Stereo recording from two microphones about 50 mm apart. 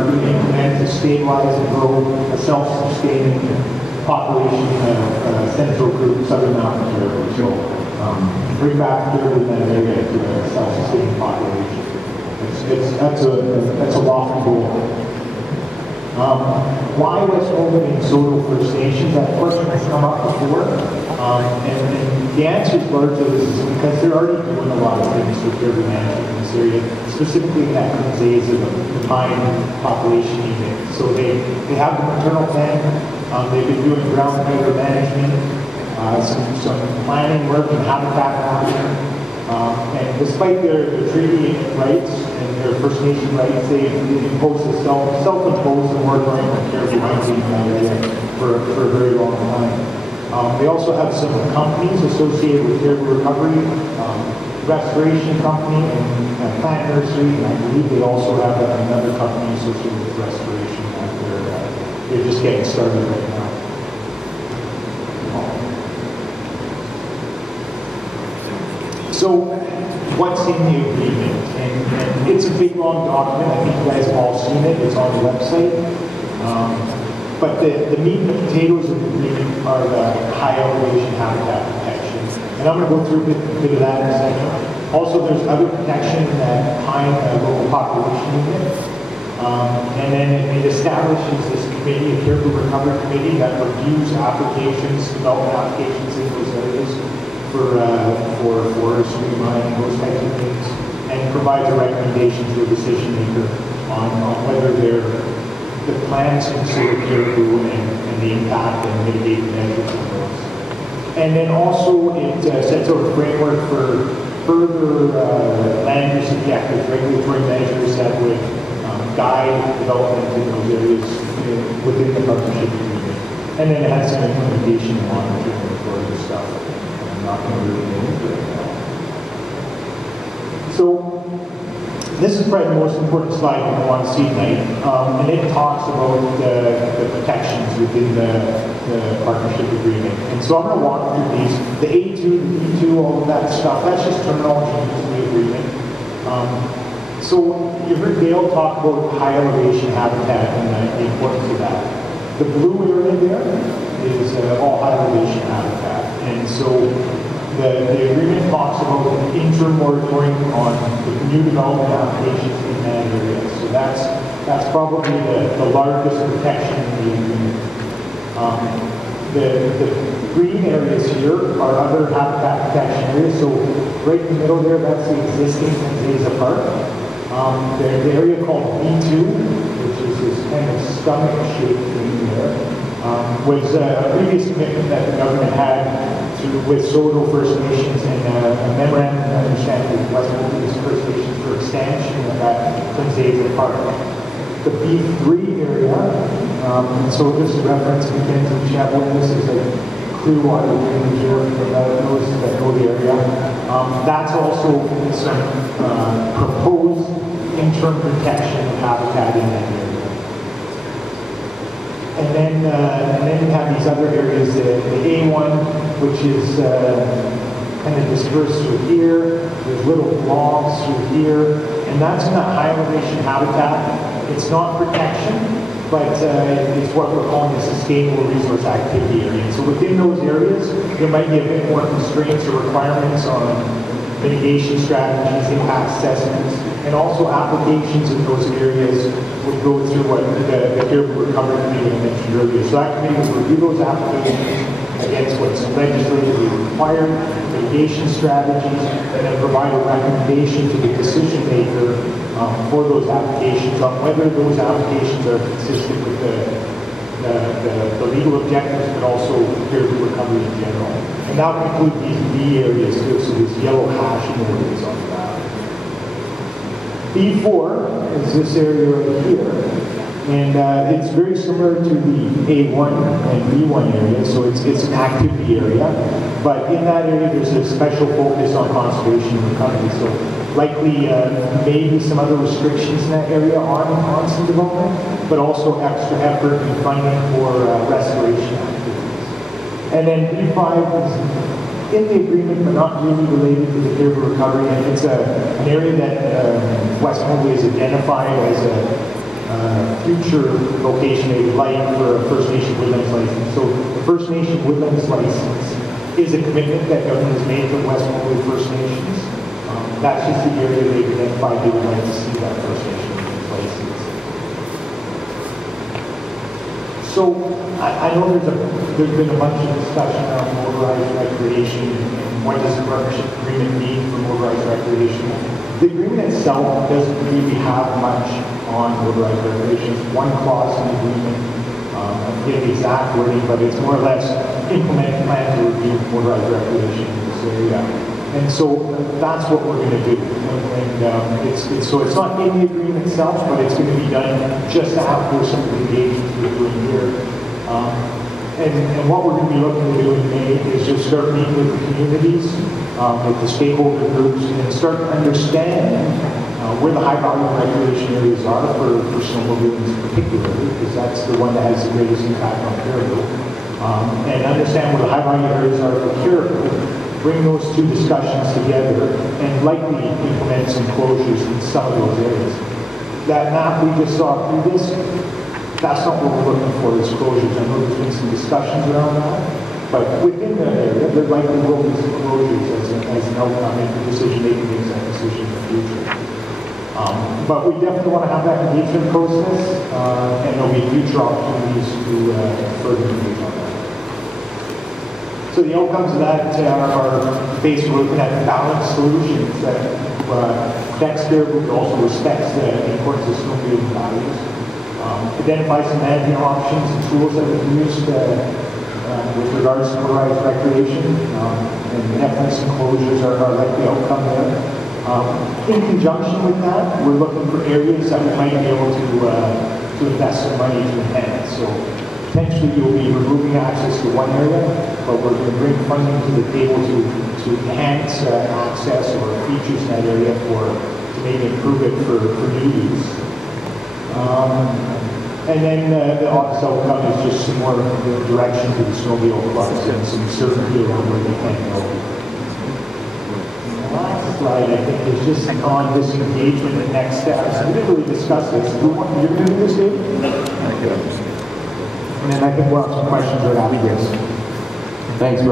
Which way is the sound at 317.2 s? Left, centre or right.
Centre.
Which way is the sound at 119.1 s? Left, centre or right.
Centre.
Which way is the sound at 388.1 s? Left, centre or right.
Centre.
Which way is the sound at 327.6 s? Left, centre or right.
Centre.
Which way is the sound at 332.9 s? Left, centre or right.
Centre.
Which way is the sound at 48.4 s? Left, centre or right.
Centre.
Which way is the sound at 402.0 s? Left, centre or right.
Centre.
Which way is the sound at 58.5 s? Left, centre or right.
Centre.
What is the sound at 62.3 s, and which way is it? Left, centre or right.
Speech, centre.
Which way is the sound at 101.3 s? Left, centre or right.
Centre.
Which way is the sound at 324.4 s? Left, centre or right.
Centre.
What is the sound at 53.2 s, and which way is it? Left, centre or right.
A man's voice, centre.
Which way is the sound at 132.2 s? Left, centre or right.
Centre.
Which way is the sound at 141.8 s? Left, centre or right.
Right.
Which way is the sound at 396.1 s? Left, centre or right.
Centre.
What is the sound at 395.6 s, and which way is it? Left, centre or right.
Speech, centre.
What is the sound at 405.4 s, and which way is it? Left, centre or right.
A man's voice, centre.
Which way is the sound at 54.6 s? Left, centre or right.
Centre.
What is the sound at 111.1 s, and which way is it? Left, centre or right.
A man's voice, centre.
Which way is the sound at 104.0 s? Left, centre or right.
Centre.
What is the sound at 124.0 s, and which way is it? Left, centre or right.
A man's voice, centre.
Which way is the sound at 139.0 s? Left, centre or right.
Centre.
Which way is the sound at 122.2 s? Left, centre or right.
Centre.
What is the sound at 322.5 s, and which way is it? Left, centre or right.
A man's voice, centre.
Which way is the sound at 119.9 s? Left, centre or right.
Centre.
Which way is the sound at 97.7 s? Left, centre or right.
Centre.